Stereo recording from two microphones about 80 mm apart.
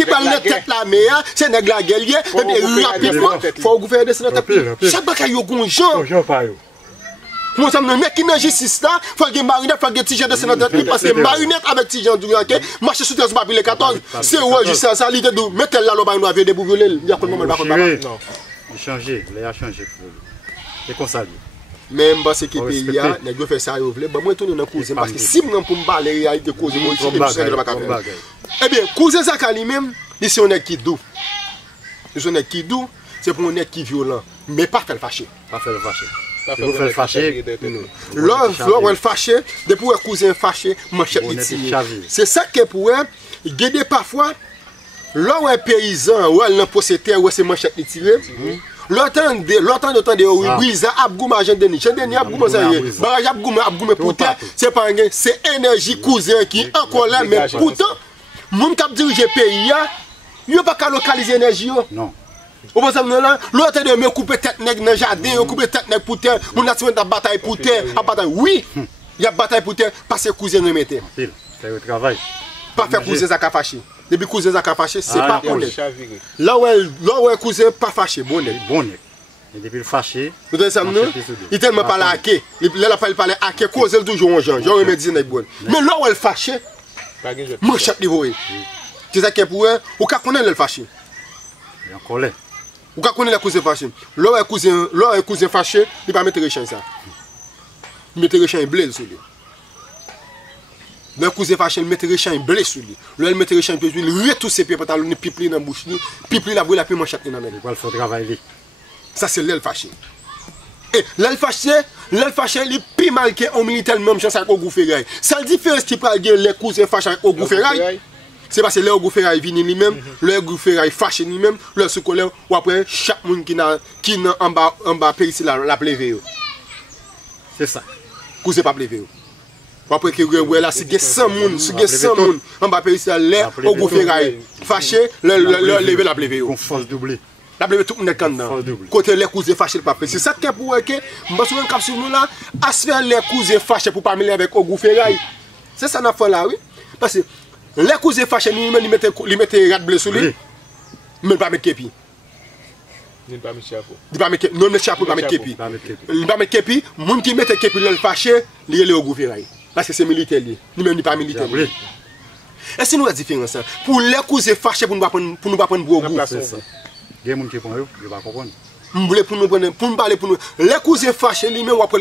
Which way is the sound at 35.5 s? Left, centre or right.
Centre.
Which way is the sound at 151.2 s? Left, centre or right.
Centre.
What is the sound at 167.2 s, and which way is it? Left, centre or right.
Speech, centre.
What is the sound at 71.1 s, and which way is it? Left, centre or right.
Speech, centre.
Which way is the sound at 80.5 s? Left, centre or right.
Centre.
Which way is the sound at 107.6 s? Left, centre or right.
Centre.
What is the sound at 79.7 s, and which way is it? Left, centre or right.
Speech, centre.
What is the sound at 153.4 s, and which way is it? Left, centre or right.
Speech, centre.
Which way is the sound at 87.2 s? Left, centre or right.
Centre.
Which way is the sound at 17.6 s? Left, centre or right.
Centre.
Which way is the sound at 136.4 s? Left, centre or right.
Centre.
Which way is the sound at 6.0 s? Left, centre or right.
Centre.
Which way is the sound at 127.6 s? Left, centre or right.
Centre.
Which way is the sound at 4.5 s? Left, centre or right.
Centre.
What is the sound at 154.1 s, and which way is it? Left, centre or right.
Speech, centre.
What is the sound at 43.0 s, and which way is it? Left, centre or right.
Speech, centre.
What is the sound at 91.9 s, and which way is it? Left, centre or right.
Speech, centre.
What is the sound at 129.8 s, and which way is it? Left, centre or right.
A man's voice, centre.